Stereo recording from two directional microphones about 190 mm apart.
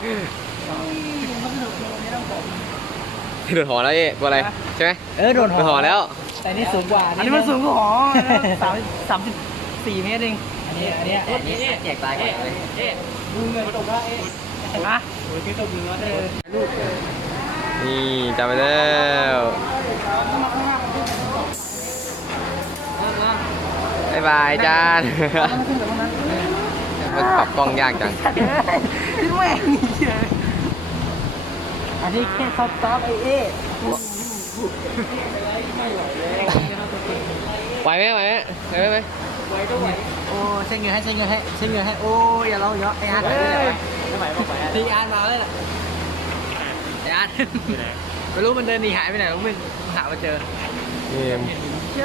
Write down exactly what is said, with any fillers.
โดนหอแล้วพี่กลัวอะไรใช่ไหมเออโดนหอแล้วแต่นี่สูงกว่าอันนี้มันสูงกว่าหอสามสามสิบสี่เมตรเองอันนี้อันนี้อันนี้แจกตายก่อนเลยเอ๊ะดูเงินตกได้เอ๊ะฮะโอ้ยพี่ตกเงินเลยลูกนี่จับไปแล้วบ๊ายบายจานมันปรับกล้องยากจังพี่แม่งนี่เลยอันนี้แค่ซอฟต์ไอเอ๊ไหวไหมไหวไหมไหวไหมไหวก็ไหวโอ้ใช้เงินให้ใช้เงินให้ใช้เงินให้โอ้อย่าเราเยอะไอ้อาร์ตไม่ไหวไม่ไหวทีอาร์ตมาเลยไอ้อาร์ตไม่รู้มันเดินหนีหายไปไหนรู้ไม่หามาเจอ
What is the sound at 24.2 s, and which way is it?
Speech, 5° left (ahead or behind).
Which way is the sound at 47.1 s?
60° right (ahead or behind).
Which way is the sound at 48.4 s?
60° right (ahead or behind).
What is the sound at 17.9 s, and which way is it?
Speech, centre (ahead or behind).